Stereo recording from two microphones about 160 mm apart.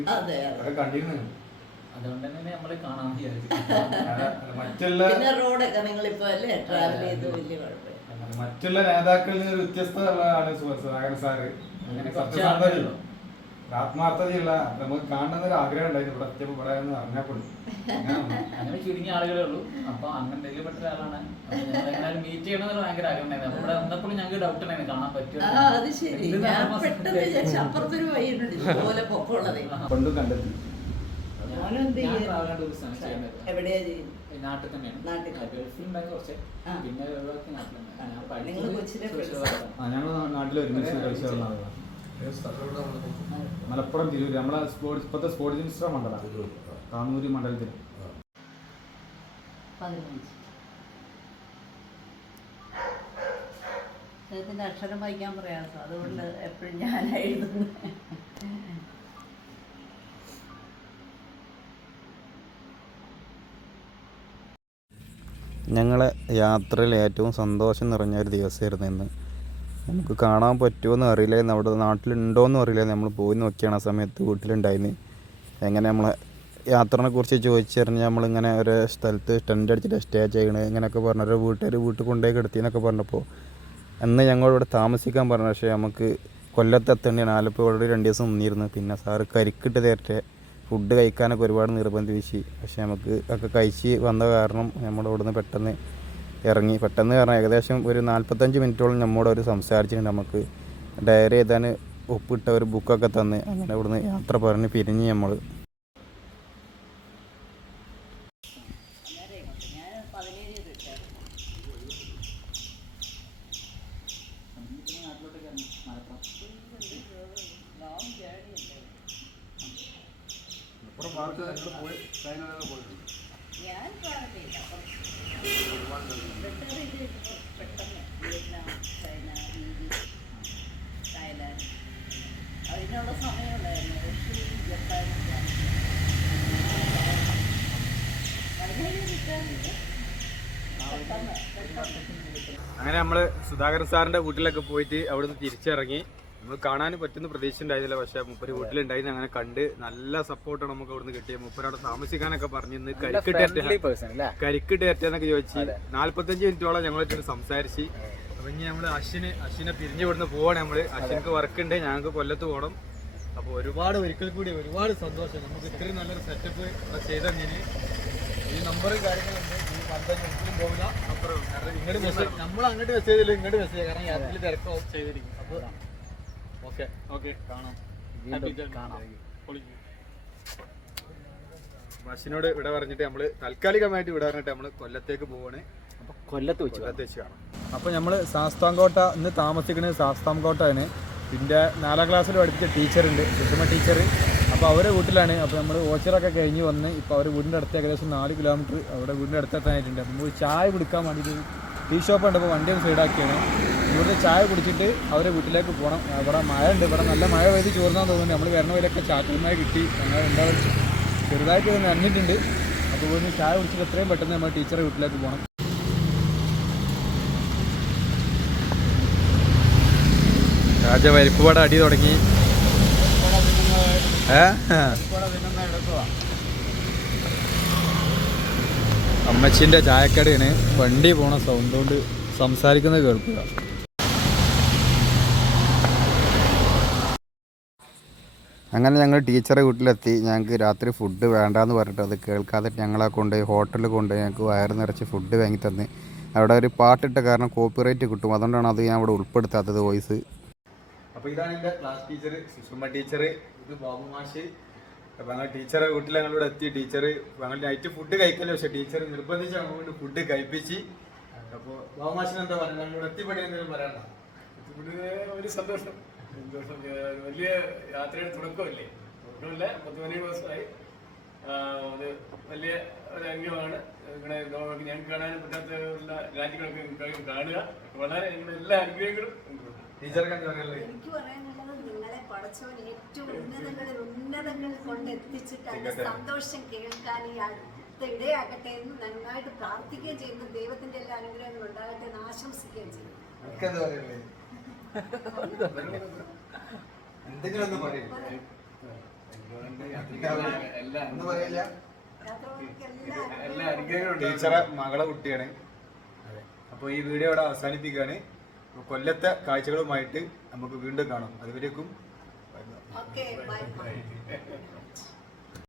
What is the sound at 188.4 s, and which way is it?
Speech, 20° left (ahead or behind).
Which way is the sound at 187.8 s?
10° left (ahead or behind).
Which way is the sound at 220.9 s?
10° left (ahead or behind).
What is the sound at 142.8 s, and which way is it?
A man's voice, 10° left (ahead or behind).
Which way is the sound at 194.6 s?
15° left (ahead or behind).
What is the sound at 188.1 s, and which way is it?
Speech, 30° left (ahead or behind).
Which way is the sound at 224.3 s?
15° left (ahead or behind).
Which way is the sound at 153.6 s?
15° right (ahead or behind).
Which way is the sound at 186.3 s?
10° right (ahead or behind).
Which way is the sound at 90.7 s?
20° right (ahead or behind).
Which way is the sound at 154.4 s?
10° left (ahead or behind).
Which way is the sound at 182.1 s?
15° left (ahead or behind).